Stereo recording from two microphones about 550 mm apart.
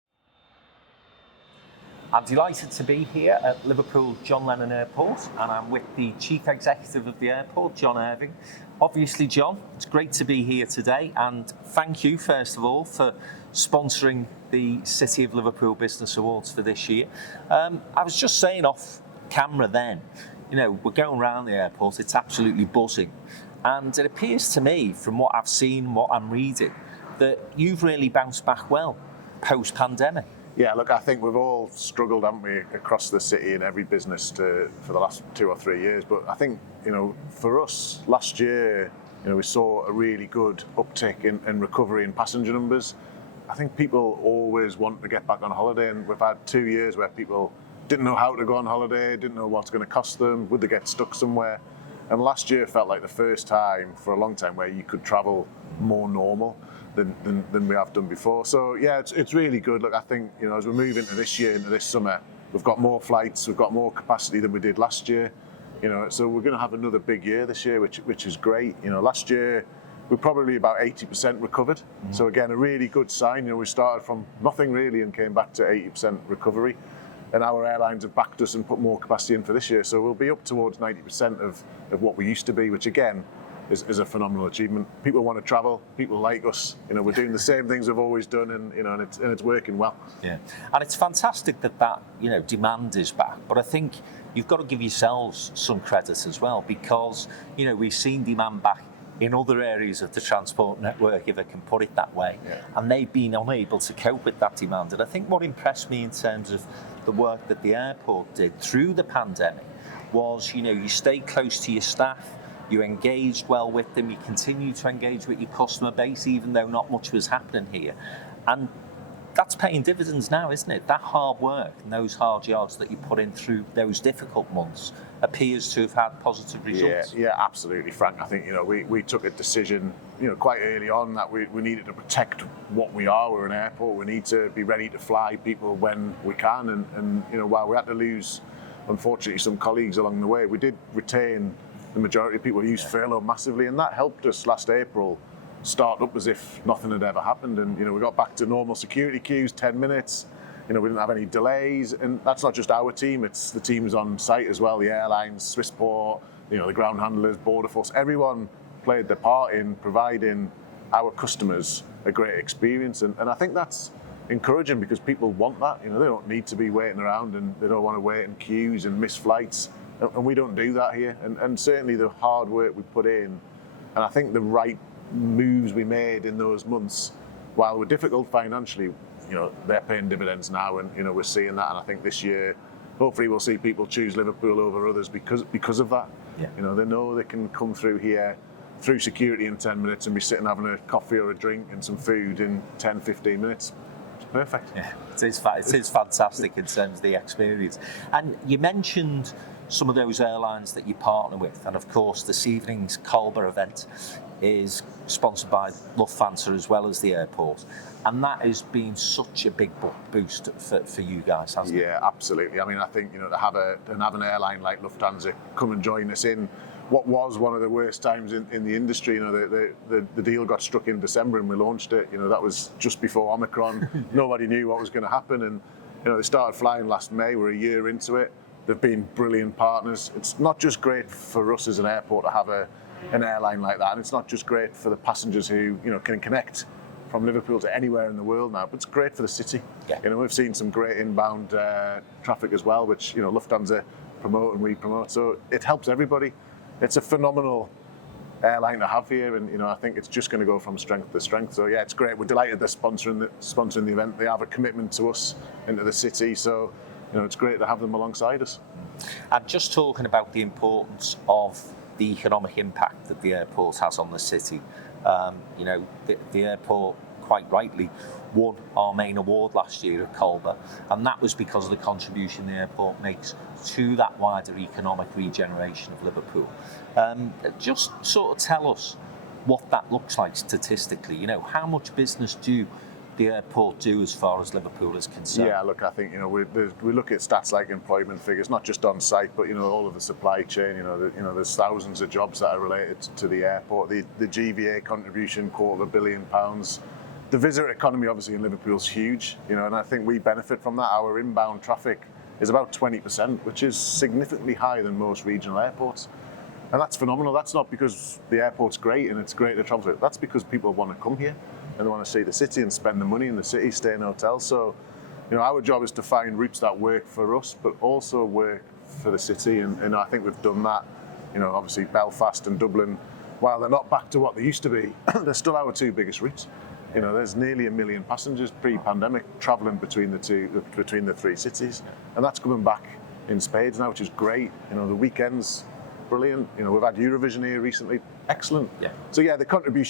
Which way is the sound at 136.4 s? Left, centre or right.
Left.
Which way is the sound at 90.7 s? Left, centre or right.
Right.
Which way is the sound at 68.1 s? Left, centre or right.
Left.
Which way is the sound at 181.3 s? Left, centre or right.
Left.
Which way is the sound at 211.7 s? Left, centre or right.
Left.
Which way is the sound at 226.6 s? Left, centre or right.
Left.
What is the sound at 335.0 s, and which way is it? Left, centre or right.
Speech, left.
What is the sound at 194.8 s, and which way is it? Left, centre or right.
Speech, right.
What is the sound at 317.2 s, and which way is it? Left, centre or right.
A man's voice, left.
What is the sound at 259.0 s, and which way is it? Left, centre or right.
Speech, right.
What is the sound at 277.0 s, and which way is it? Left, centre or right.
Speech, right.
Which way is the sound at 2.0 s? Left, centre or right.
Right.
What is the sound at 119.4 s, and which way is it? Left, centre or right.
Speech, right.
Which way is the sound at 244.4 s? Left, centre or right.
Left.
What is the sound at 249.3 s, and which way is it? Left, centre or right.
Speech, left.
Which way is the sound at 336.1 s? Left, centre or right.
Left.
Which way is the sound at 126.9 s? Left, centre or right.
Left.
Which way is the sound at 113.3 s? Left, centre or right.
Right.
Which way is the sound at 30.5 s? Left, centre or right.
Left.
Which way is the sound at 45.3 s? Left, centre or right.
Left.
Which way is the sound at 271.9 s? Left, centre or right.
Right.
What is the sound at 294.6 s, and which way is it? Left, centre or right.
Speech, left.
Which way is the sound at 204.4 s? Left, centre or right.
Right.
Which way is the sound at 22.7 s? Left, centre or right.
Right.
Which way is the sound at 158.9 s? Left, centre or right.
Left.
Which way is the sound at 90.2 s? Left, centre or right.
Right.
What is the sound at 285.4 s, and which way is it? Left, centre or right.
Speech, left.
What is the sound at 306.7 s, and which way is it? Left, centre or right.
Speech, left.